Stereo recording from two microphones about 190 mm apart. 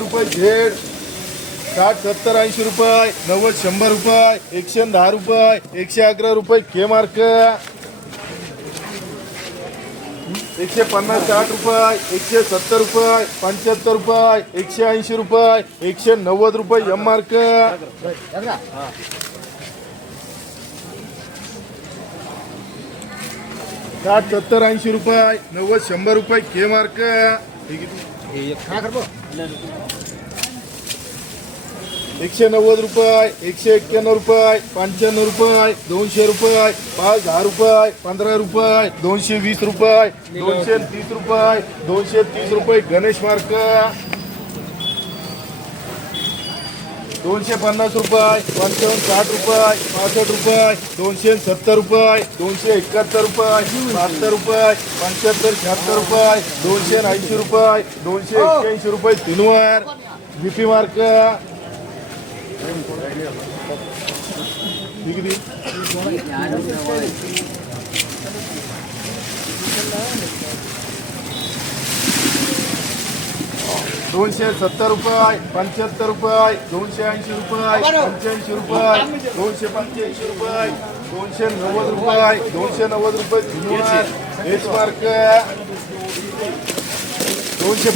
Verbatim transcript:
रुपये झेड साठ सत्तर ऐंशी रुपये नव्वद शंभर रुपये एकशे दहा रुपये एकशे अकरा रुपये के मार्क एकशे पन्नास साठ रुपये एकशे सत्तर रुपये पंच्याहत्तर रुपये एकशे ऐंशी रुपये एकशे नव्वद रुपये एम मार्क साठ सत्तर ऐंशी रुपये नव्वद शंभर रुपये के मार्क एकशे नव्वद रुपये एकशे एक्क्याण्णव रुपये पंच्याण्णव रुपये दोनशे रुपये पाच दहा रुपये पंधरा रुपये दोनशे वीस रुपये दोनशे तीस रुपये दोनशे तीस रुपये गणेश मार्क दोनशे पन्नास रुपये पंचावन्न साठ रुपये पासष्ट रुपये दोनशे सत्तर रुपये दोनशे एकाहत्तर रुपये बहात्तर रुपये पंच्याहत्तर शहात्तर रुपये दोनशे ऐंशी रुपये दोनशे एक्क्याऐंशी रुपये तीनवर बीपी मार्क दोनशे सत्तर रुपये पंच्याहत्तर रुपये दोनशे ऐंशी रुपये पंच्याऐंशी रुपये दोनशे पंच्याऐंशी रुपये दोनशे नव्वद रुपये दोनशे नव्वद रुपये एच मार्क दोनशे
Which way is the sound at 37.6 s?
20° left (ahead or behind).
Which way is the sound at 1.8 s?
30° left (ahead or behind).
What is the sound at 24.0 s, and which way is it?
Speech, 10° left (ahead or behind).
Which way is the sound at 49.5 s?
5° left (ahead or behind).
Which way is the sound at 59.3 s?
40° left (ahead or behind).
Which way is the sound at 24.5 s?
35° left (ahead or behind).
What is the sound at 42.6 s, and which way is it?
Speech, 40° left (ahead or behind).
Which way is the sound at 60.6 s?
30° left (ahead or behind).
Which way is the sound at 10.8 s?
10° left (ahead or behind).